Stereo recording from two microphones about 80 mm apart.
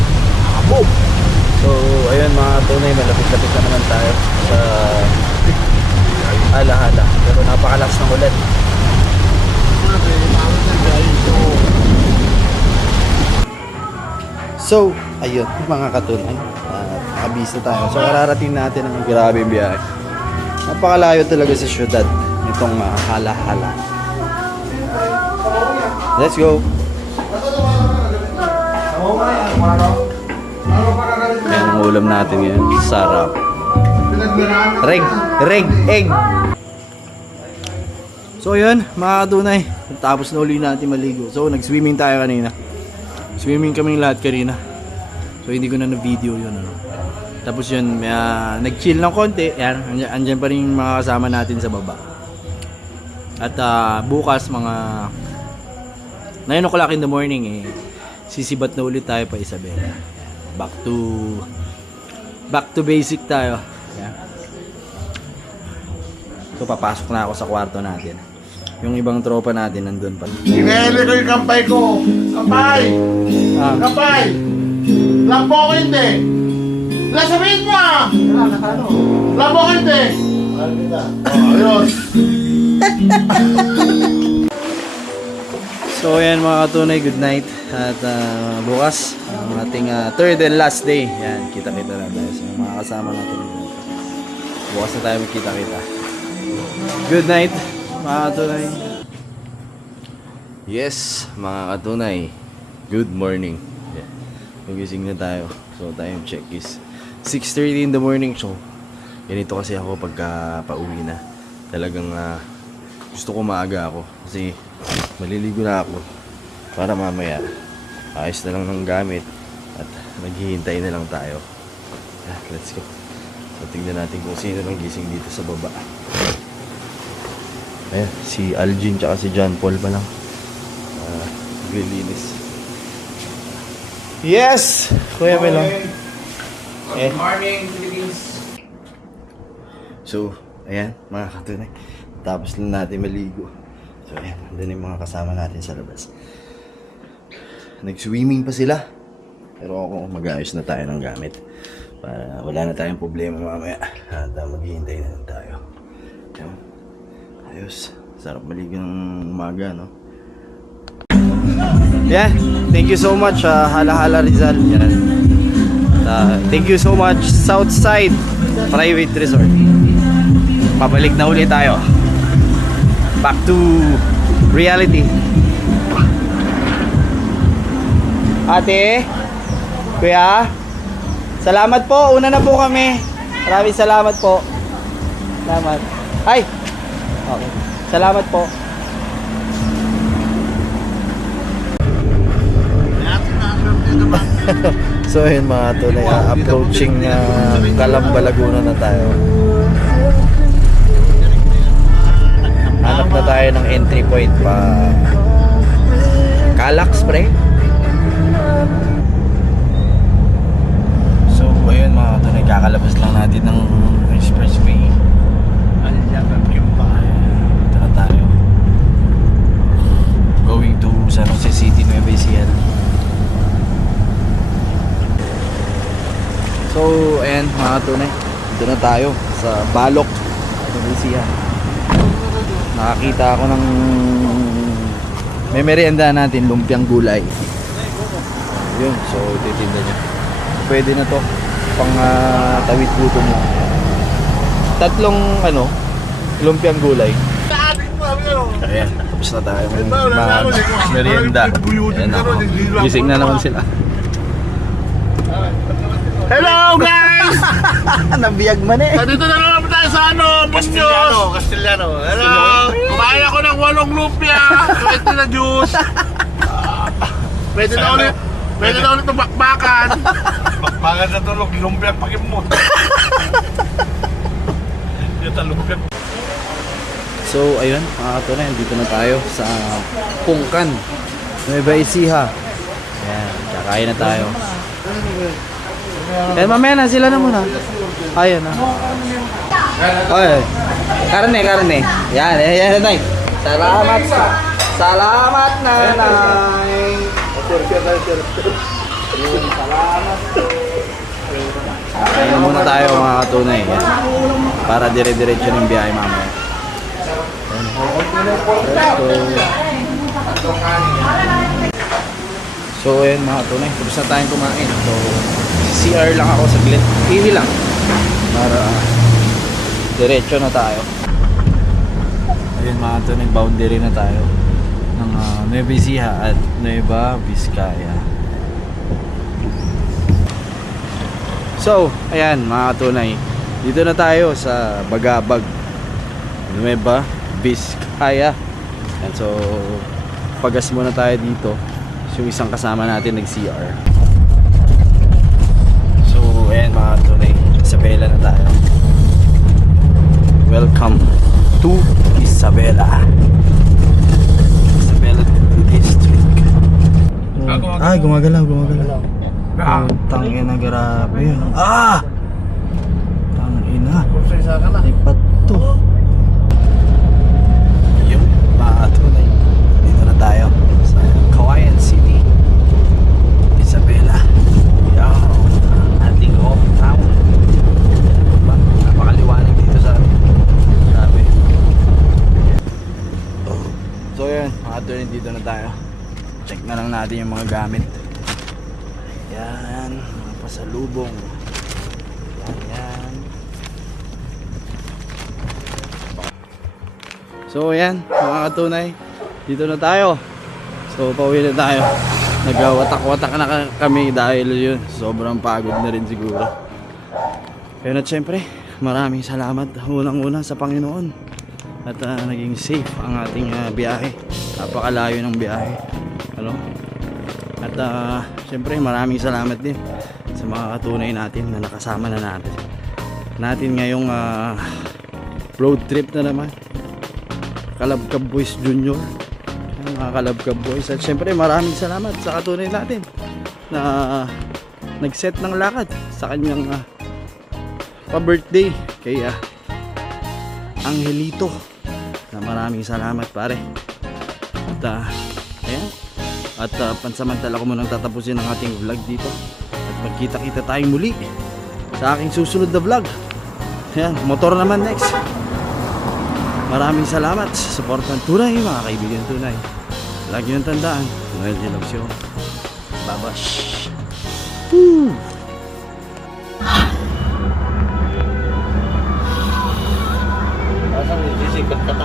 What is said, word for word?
Abo. So ayun mga tunay, malapit-lapit na naman tayo sa Alahala, pero napakalakas ng ulan. So ayun mga katunay, uh, nakabis na tayo. So kararating natin ang grabe biyahe. Napakalayo talaga sa syudad nitong uh, Alahala. Let's go. Yan ang ulam natin ngayon. Sarap. Reg, reg, egg. So yun mga katunay, tapos na uli natin maligo. So nag-swimming tayo kanina. Swimming kaming lahat kanina. So hindi ko na na-video yun ano. Tapos yun, uh, nag-chill ng konti. Yan, andyan, andyan pa rin mga kasama natin sa baba. At uh, bukas mga nine o'clock in the morning eh, sisibat na ulit tayo pa Isabela. Back to Back to basic tayo. Yeah. So papasok na ako sa kwarto natin. Yung ibang tropa natin nandun pa. Inahili ko yung kampay ko. Kampay! Ah. Kampay! Lambo ko hindi! Lasabihin mo ah! Lambo ko hindi! Oh, ayun. So yan mga katunay, good night. At uh, bukas ang ating uh, third and last day. Yan, kita-kita na tayo. So mga kasama natin. Bukas na tayo magkita-kita. Good night mga katunay. Yes mga katunay, good morning. Yeah. Nagising na tayo. So time check is six thirty in the morning. So ganito kasi ako pagka pauwi na. Talagang uh, gusto ko maaga ako. Kasi maliligo na ako para mamaya ayos na lang ng gamit at maghihintay na lang tayo. Yeah, let's go. So tingnan natin kung sino nang gising dito sa baba. Ayan, si Algin tsaka si John Paul pa lang uh, naglilinis. Yes! Kuya Melon. Good morning, Philippines. So, ayan mga katunay, tapos lang natin maligo. So ayan, andun yung mga kasama natin sa labas. Nag-swimming pa sila. Pero ako, mag-ayos na tayo ng gamit para wala na tayong problema mamaya. At uh, maghihintay na lang tayo. Ayan. Ayos. Sarap maligo ng umaga, no? Yeah, thank you so much uh, Alahala Rizal. Yan. Uh, thank you so much Southside Private Resort. Pabalik na ulit tayo. Back to reality. Ate, kuya, salamat po. Una na po kami. Maraming salamat po. Salamat. Ay! Okay. Salamat po. So yun mga tunay, uh, approaching uh, Calamba, Laguna na tayo. Hanap na tayo ng entry point pa Calax, pre. So ayun mga tunay, kakalabas lang natin ng expressway. Ito na tayo, going to San Jose City, Nueva Ecija. So ayan mga tunay, dito na tayo sa Balok, Nueva Ecija. Nakakita ako ng may merienda natin, lumpiang gulay. Oh, yun, so ititinda niya. Pwede na to pang uh, tawid gutom lang. Tatlong ano, lumpiang gulay. Ayan, tapos na tayo mag-merienda. Ayan ako, gising na naman sila. Hello guys! Nabiyag man eh. Dito na naman tayo sa ano, Castellano. Castellano. Hello! Kumain ako ng walong lumpia. Pwede na juice. Pwede na ulit. Pwede na ulit ng bakbakan. Bakbakan na tulog, lumpia pakimot. Dito lumpia. So ayun, mga katunay, dito na tayo sa Pungkan, Nueva Ecija. Ayan, kakain na tayo. Eh, mamaya na, sila na muna. Ayun na. Oy, karne, karne. Yan, yan, yan. Salamat. Salamat, nanay. Salamat. Ayun muna tayo, mga katunay. Yan. Para dire-diretso ng biyahe mamaya. So ayun mga tunay, tapos na tayong kumain. So C R lang ako saglit, iwi lang para uh, diretso na tayo. Ayun mga tunay, boundary na tayo ng uh, Nueva Ecija at Nueva Vizcaya. So ayan mga tunay, dito na tayo sa Bagabag, Nueva Vizcaya. And so pagas muna tayo dito. So yung isang kasama natin nag-C R. So ayan mga tunay, Isabela na tayo. Welcome to Isabela. Isabela District. Ay, gumagalaw, gumagalaw. Oh, tangina, grabe yun. Ah! Tangina, lipat to. Tunay, dito na tayo sa Cauayan City, Isabela. Yan ang ating hometown. Napakaliwanag dito sa atin. Grabe. So yan, mga tunay, dito na tayo. Check na lang natin yung mga gamit. Yan, mga pasalubong. Yan, yan. So ayan mga katunay, dito na tayo. So pauwi na tayo. Nagwatak-watak na kami dahil yun, sobrang pagod na rin siguro. Kaya na syempre, maraming salamat unang-una sa Panginoon. At uh, naging safe ang ating uh, biyahe. Napakalayo ng biyahe, ano? At uh, syempre maraming salamat din sa mga katunay natin na nakasama na natin Natin ngayong uh, road trip na naman. Kalabkab Boys Junior, mga Kalabkab Boys. At syempre maraming salamat sa katunay natin na uh, nag-set ng lakad sa kanyang uh, pa-birthday kay uh, Angelito. Na maraming salamat pare. At uh, ayan. At uh, pansamantala ko munang tatapusin ang ating vlog dito. At magkita-kita tayong muli sa aking susunod na vlog. Ayan, motor naman next. Maraming salamat sa support ng tunay, mga kaibigan tunay. Lagi niyong tandaan, Noel G loves you. Babash. Woo! Pasang isikat ka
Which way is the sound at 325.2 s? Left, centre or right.
Centre.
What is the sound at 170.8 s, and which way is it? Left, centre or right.
Speech, centre.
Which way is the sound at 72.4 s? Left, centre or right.
Centre.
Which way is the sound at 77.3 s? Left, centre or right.
Centre.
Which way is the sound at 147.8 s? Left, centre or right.
Centre.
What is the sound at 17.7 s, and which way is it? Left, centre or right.
Speech, centre.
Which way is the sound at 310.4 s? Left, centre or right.
Centre.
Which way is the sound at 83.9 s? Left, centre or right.
Centre.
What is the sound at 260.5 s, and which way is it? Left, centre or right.
Speech, centre.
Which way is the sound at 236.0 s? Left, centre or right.
Centre.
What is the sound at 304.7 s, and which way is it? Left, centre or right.
Speech, centre.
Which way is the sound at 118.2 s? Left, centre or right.
Centre.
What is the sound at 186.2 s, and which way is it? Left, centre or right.
A man's voice, centre.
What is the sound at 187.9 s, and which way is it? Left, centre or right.
Speech, left.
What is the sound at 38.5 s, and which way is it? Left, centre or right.
A man's voice, centre.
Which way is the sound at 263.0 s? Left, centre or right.
Centre.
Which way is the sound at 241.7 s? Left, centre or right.
Centre.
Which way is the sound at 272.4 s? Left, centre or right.
Centre.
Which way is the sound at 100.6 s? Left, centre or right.
Centre.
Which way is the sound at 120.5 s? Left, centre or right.
Centre.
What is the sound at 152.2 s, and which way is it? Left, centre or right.
Speech, centre.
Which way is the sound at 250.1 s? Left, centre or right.
Centre.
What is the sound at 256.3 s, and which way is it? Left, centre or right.
Speech, centre.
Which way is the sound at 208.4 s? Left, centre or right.
Centre.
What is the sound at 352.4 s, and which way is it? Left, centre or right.
Speech, left.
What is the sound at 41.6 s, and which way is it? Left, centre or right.
Speech, left.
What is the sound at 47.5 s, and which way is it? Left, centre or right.
Speech, centre.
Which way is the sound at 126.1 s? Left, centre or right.
Centre.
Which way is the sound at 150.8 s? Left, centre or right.
Centre.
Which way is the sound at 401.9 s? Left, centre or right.
Right.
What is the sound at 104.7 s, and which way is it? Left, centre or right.
Speech, centre.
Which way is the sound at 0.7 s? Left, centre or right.
Centre.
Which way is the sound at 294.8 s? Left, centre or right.
Right.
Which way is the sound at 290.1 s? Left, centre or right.
Centre.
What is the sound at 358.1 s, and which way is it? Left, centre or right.
Speech, left.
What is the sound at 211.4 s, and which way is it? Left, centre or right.
Music, centre.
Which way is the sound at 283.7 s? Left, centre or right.
Centre.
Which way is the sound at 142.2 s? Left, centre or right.
Centre.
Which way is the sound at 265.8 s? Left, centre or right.
Centre.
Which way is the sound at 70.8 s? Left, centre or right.
Centre.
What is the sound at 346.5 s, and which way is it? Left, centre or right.
Speech, centre.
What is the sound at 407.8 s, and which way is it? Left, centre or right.
Speech, centre.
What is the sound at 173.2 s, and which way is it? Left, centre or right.
Speech, centre.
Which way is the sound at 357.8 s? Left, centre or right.
Left.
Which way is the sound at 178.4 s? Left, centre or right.
Centre.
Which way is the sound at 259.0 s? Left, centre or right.
Centre.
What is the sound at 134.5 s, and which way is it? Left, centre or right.
Speech, left.